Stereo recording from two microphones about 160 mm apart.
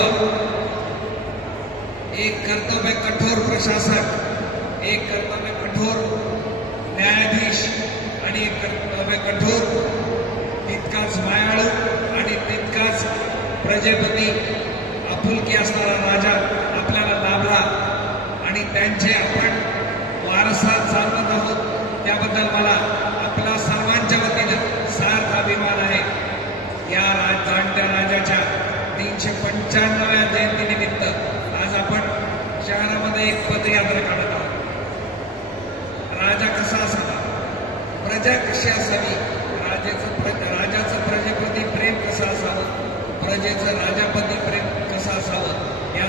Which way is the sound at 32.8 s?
65° left (ahead or behind).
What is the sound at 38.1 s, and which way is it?
A man's voice, 65° left (ahead or behind).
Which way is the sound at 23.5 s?
65° left (ahead or behind).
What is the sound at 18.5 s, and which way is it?
A man's voice, 70° left (ahead or behind).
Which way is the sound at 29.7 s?
70° left (ahead or behind).